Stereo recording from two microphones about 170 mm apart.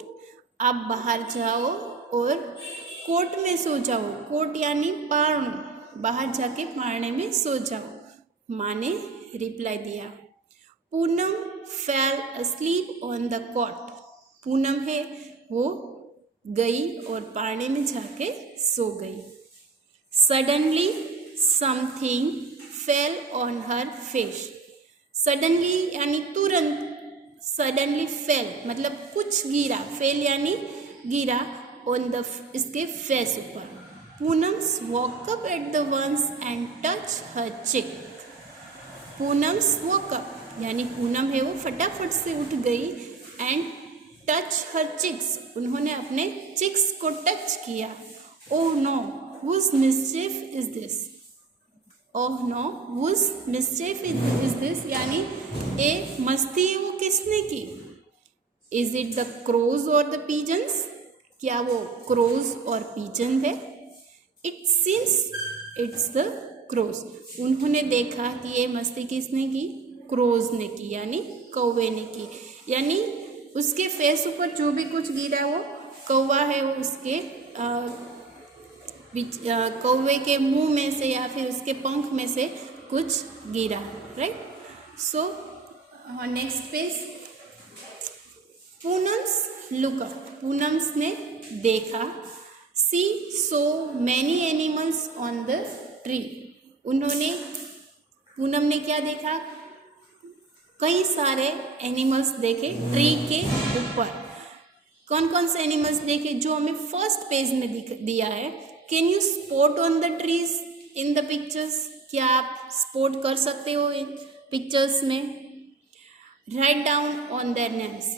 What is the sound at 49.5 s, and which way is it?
A woman's voice, 45° right (ahead or behind).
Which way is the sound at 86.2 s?
60° right (ahead or behind).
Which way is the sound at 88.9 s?
45° right (ahead or behind).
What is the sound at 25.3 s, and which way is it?
A woman's voice, 45° right (ahead or behind).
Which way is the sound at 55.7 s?
50° right (ahead or behind).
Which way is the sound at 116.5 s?
40° right (ahead or behind).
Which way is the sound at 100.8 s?
40° right (ahead or behind).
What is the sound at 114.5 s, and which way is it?
Music, 30° right (ahead or behind).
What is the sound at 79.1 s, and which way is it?
A woman's voice, 40° right (ahead or behind).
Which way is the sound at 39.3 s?
45° right (ahead or behind).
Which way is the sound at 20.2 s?
35° right (ahead or behind).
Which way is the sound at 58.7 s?
45° right (ahead or behind).